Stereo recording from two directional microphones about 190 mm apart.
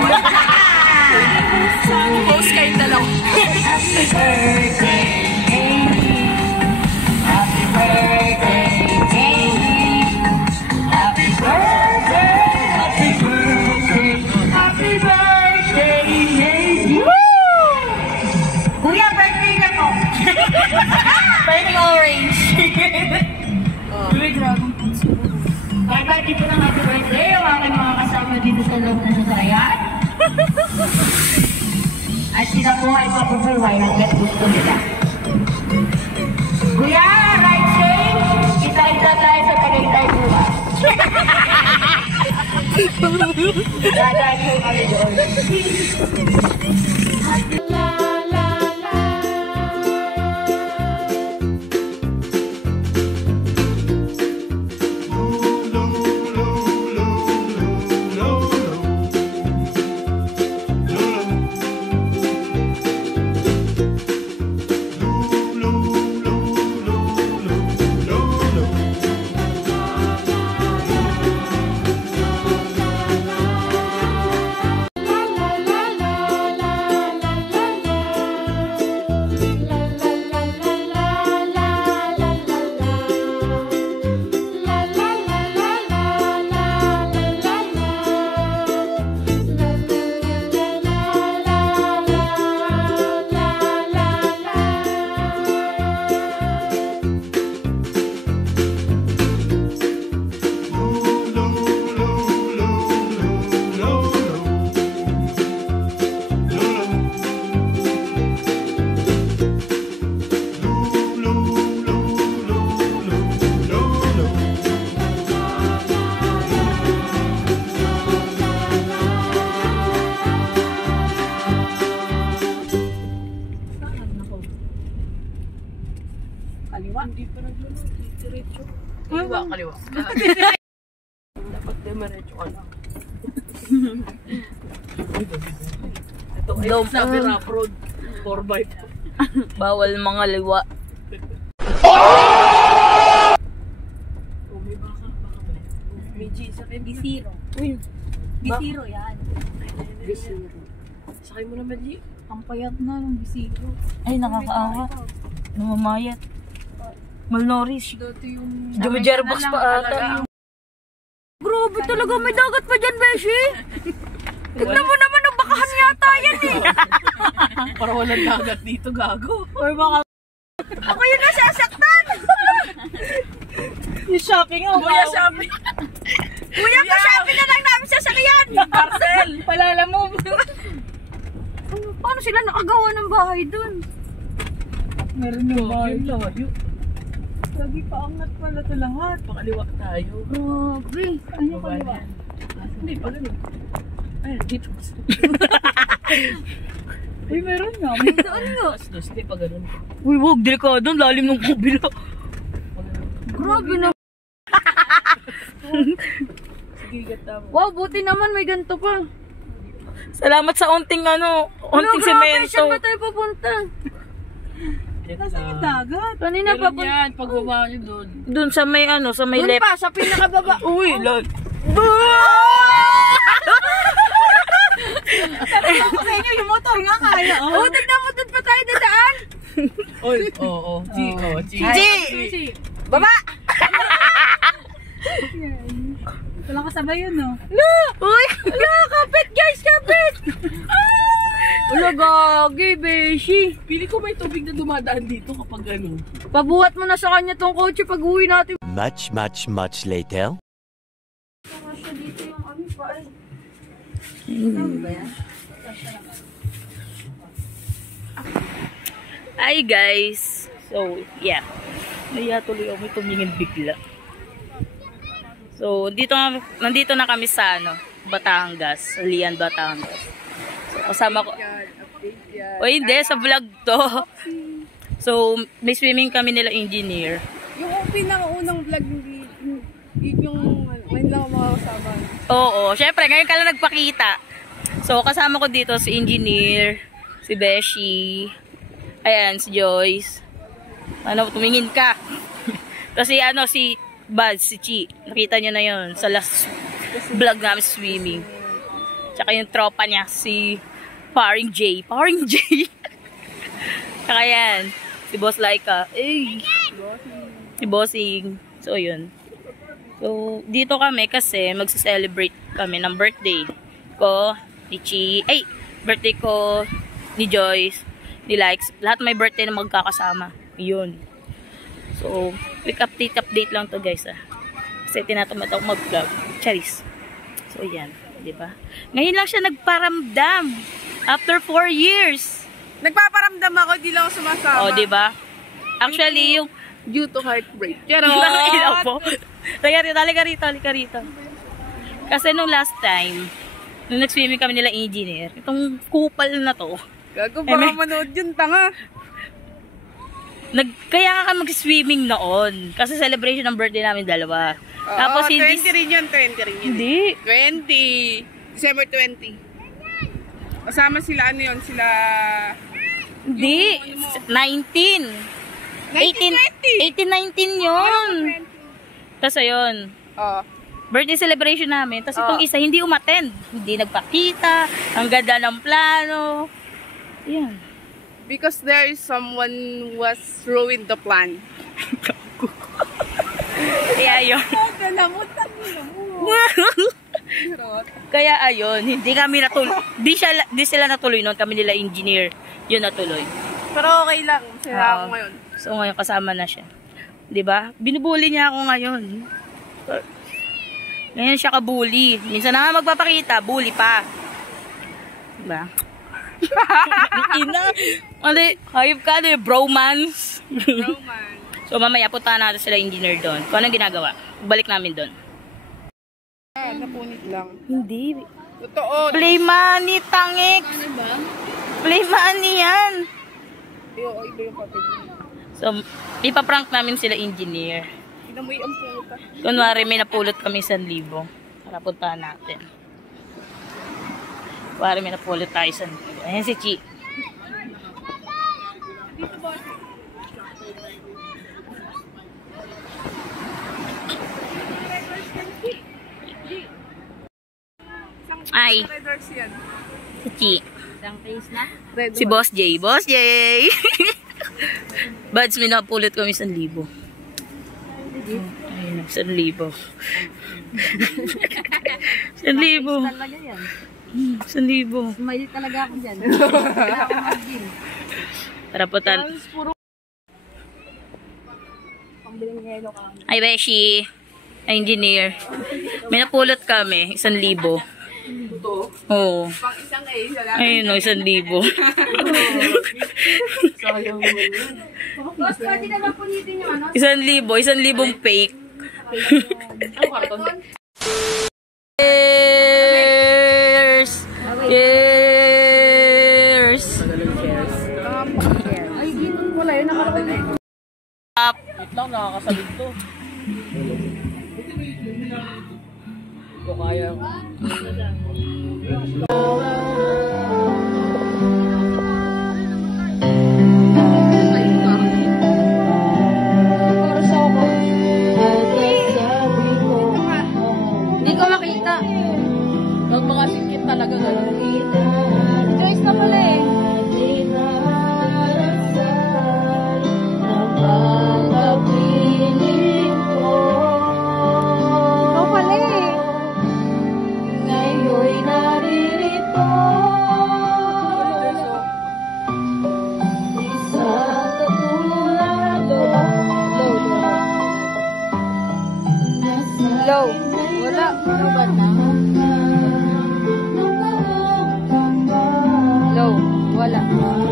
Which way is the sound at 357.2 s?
25° right (ahead or behind).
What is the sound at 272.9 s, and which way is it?
A man's voice, 5° right (ahead or behind).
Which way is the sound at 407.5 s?
30° right (ahead or behind).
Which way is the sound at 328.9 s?
Centre (ahead or behind).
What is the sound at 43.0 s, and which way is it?
Speech, centre (ahead or behind).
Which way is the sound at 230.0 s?
35° right (ahead or behind).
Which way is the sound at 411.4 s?
25° right (ahead or behind).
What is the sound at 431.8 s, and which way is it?
Speech, centre (ahead or behind).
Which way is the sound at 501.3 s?
5° right (ahead or behind).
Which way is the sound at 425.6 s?
Centre (ahead or behind).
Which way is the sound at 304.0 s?
5° left (ahead or behind).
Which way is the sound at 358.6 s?
45° right (ahead or behind).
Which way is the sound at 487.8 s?
10° right (ahead or behind).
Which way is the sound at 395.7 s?
15° right (ahead or behind).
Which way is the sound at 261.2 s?
10° right (ahead or behind).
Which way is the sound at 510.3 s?
45° right (ahead or behind).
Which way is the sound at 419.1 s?
10° right (ahead or behind).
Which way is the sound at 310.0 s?
15° right (ahead or behind).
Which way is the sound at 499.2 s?
60° right (ahead or behind).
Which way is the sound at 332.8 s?
15° right (ahead or behind).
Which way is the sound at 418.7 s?
35° right (ahead or behind).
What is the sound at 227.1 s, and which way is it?
A woman's voice, centre (ahead or behind).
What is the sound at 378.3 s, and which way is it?
Speech, 20° right (ahead or behind).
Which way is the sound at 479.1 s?
15° right (ahead or behind).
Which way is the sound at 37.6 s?
30° right (ahead or behind).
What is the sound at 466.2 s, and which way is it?
Speech, 55° left (ahead or behind).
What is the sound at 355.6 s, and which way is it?
A woman's voice, 20° right (ahead or behind).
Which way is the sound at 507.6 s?
5° left (ahead or behind).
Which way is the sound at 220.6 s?
10° right (ahead or behind).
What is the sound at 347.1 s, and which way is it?
Speech, 15° right (ahead or behind).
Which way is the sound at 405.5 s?
15° right (ahead or behind).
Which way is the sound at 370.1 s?
15° right (ahead or behind).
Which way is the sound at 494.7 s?
20° left (ahead or behind).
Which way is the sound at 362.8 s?
10° right (ahead or behind).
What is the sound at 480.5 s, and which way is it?
Speech, 10° right (ahead or behind).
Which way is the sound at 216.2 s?
20° right (ahead or behind).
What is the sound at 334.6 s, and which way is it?
Speech, centre (ahead or behind).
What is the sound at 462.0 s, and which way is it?
Speech, 10° right (ahead or behind).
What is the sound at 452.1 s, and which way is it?
Speech, 10° right (ahead or behind).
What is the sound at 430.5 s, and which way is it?
Speech, 10° left (ahead or behind).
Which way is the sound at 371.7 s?
Centre (ahead or behind).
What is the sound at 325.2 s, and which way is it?
Speech, 10° right (ahead or behind).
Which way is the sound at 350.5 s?
Centre (ahead or behind).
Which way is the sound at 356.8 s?
5° right (ahead or behind).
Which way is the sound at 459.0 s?
20° right (ahead or behind).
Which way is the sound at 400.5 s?
55° right (ahead or behind).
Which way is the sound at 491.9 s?
20° left (ahead or behind).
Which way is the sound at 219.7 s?
35° right (ahead or behind).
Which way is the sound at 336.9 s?
20° right (ahead or behind).